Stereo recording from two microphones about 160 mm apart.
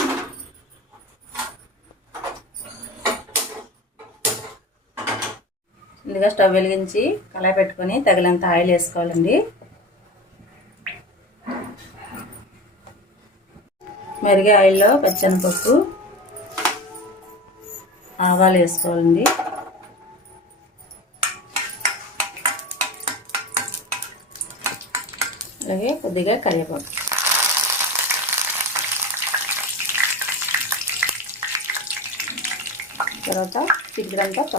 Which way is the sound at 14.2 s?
50° left (ahead or behind).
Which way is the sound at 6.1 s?
50° left (ahead or behind).